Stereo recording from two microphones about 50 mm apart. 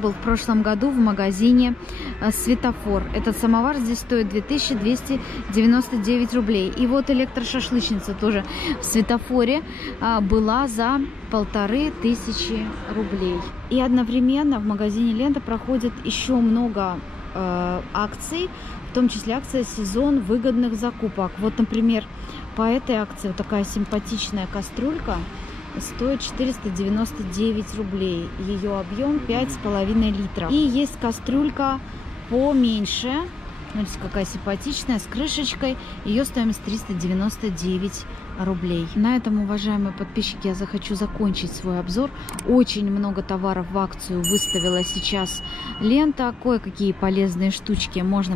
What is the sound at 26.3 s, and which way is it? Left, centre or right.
A woman's voice, right.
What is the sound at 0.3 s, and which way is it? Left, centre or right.
Speech, right.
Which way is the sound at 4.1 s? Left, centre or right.
Right.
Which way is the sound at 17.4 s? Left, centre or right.
Right.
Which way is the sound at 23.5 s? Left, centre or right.
Right.